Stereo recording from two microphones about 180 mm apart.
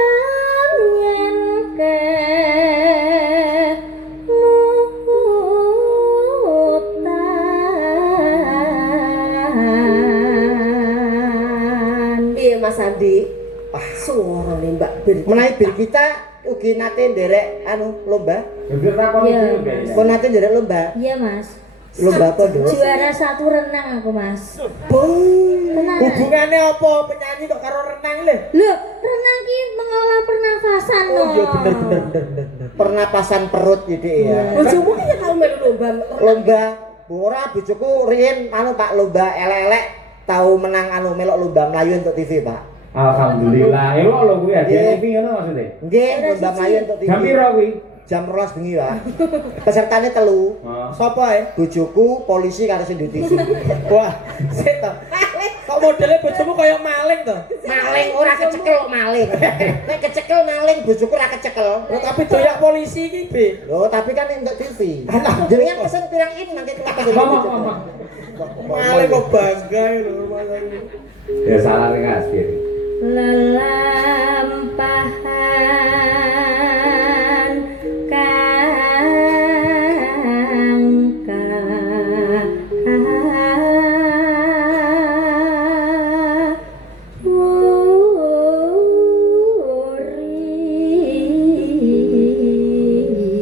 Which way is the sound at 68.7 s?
40° right (ahead or behind).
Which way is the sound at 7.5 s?
35° right (ahead or behind).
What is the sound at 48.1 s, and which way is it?
Speech, 40° right (ahead or behind).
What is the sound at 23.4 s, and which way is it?
A woman's voice, 40° right (ahead or behind).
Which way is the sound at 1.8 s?
40° right (ahead or behind).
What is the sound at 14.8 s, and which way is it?
Speech, 40° right (ahead or behind).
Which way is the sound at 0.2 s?
35° right (ahead or behind).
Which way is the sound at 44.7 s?
40° right (ahead or behind).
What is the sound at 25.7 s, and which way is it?
A woman's voice, 40° right (ahead or behind).